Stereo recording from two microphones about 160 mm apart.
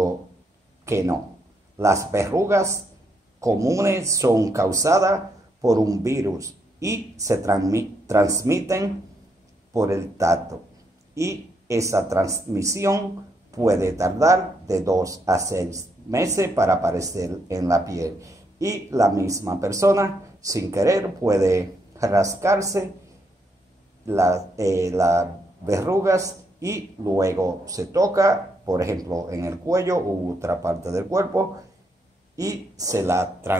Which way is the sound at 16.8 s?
20° right (ahead or behind).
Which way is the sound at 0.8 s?
20° right (ahead or behind).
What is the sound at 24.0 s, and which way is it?
A man's voice, 20° right (ahead or behind).